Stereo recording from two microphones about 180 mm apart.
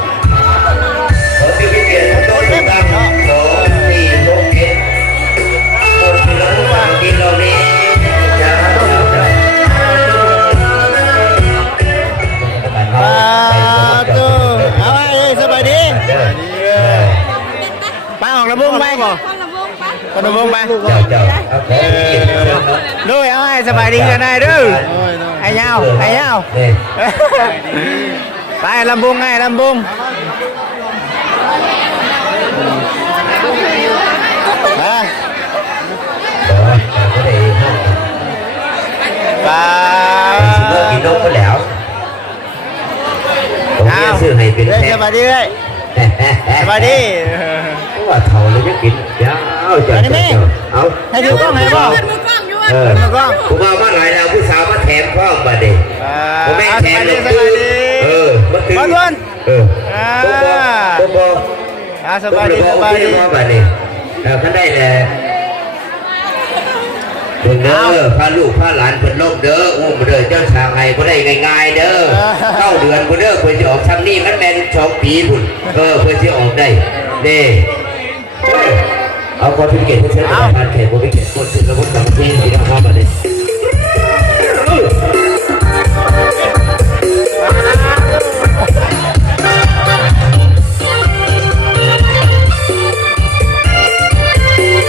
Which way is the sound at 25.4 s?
15° left (ahead or behind).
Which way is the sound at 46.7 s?
Centre (ahead or behind).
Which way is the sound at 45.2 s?
5° left (ahead or behind).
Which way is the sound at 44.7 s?
25° left (ahead or behind).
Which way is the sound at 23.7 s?
Centre (ahead or behind).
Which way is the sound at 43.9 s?
Centre (ahead or behind).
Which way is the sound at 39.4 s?
Centre (ahead or behind).